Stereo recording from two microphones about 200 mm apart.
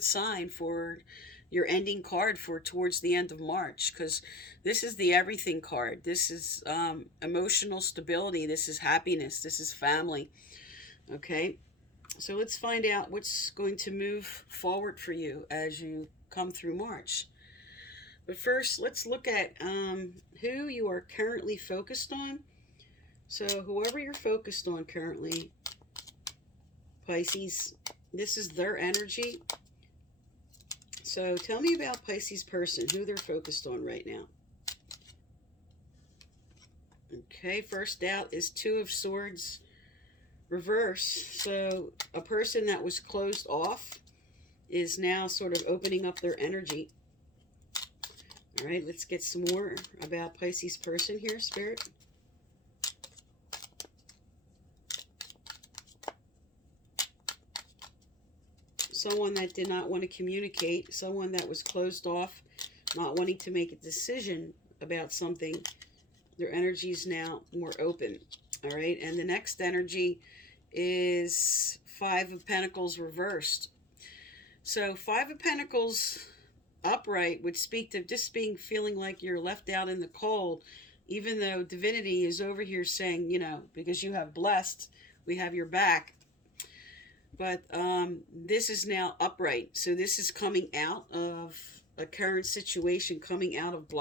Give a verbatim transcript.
sign for your ending card for towards the end of March, because this is the everything card. This is um, emotional stability. This is happiness. This is family. Okay, so let's find out what's going to move forward for you as you come through March. But first, let's look at um, who you are currently focused on. So whoever you're focused on currently, Pisces, this is their energy. So tell me about Pisces person, who they're focused on right now. Okay, first out is Two of Swords reverse. So a person that was closed off is now sort of opening up their energy. All right, let's get some more about Pisces person here, Spirit. Someone that did not want to communicate, someone that was closed off, not wanting to make a decision about something. Their energy is now more open. All right, and the next energy is Five of Pentacles reversed. So Five of Pentacles upright would speak to just being feeling like you're left out in the cold, even though divinity is over here saying, you know, because you have blessed, we have your back. But um, this is now upright. So this is coming out of a current situation, coming out of block.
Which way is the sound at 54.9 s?
20° left (ahead or behind).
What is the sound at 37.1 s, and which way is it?
Speech, 45° left (ahead or behind).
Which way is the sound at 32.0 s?
45° left (ahead or behind).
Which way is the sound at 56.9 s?
20° left (ahead or behind).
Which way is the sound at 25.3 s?
15° left (ahead or behind).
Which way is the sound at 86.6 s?
45° left (ahead or behind).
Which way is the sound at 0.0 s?
45° left (ahead or behind).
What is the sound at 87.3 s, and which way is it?
Speech, 50° left (ahead or behind).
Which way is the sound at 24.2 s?
40° left (ahead or behind).